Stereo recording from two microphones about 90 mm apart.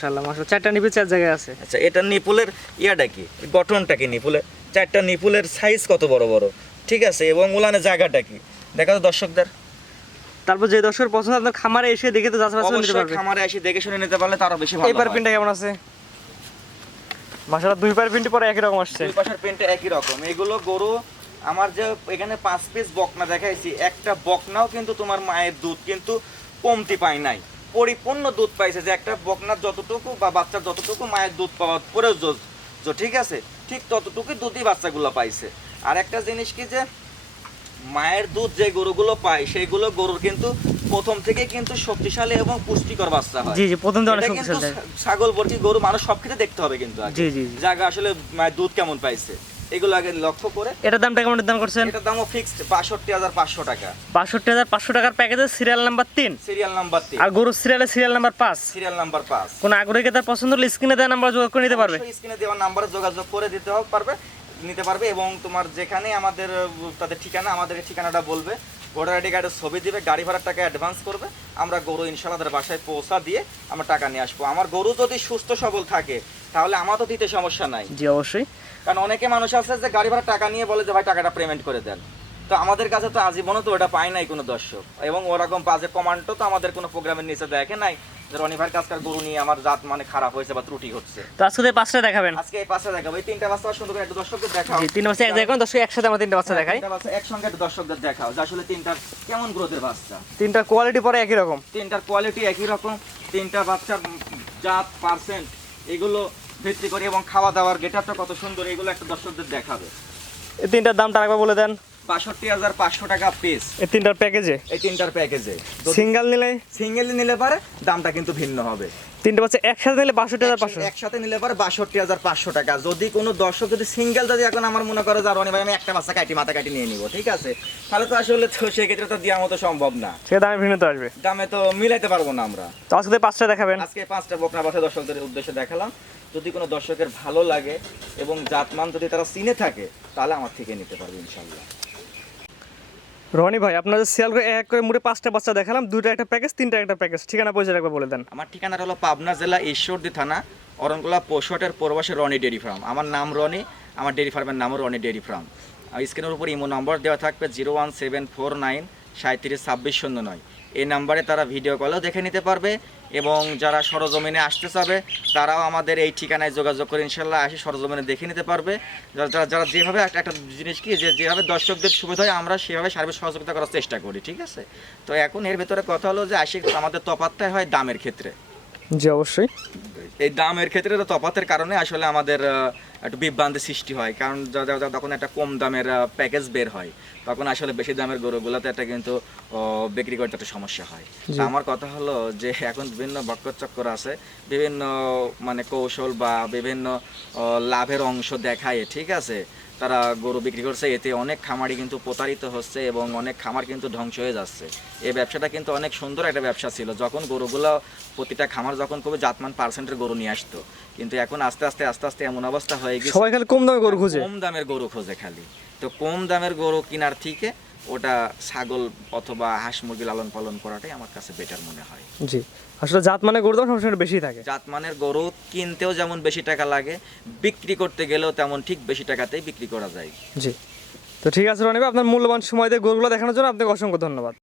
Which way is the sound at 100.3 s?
10° left (ahead or behind).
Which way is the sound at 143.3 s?
35° left (ahead or behind).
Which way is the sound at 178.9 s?
40° left (ahead or behind).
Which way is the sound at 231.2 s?
35° left (ahead or behind).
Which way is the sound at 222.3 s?
35° left (ahead or behind).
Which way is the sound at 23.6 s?
15° right (ahead or behind).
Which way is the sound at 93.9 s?
10° right (ahead or behind).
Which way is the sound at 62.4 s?
15° right (ahead or behind).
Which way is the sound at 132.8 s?
10° left (ahead or behind).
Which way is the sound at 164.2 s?
Centre (ahead or behind).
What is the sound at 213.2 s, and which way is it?
Speech, 35° left (ahead or behind).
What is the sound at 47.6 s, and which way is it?
Speech, 15° right (ahead or behind).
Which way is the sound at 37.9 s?
15° right (ahead or behind).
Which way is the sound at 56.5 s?
15° right (ahead or behind).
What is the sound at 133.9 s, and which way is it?
Speech, 20° left (ahead or behind).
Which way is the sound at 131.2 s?
25° left (ahead or behind).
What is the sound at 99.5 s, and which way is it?
Speech, 30° left (ahead or behind).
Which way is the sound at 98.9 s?
45° left (ahead or behind).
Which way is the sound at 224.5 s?
5° right (ahead or behind).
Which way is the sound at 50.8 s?
5° left (ahead or behind).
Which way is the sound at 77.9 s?
10° left (ahead or behind).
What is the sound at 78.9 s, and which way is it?
Speech, 15° right (ahead or behind).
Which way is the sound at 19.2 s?
20° right (ahead or behind).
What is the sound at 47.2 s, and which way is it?
Speech, 5° left (ahead or behind).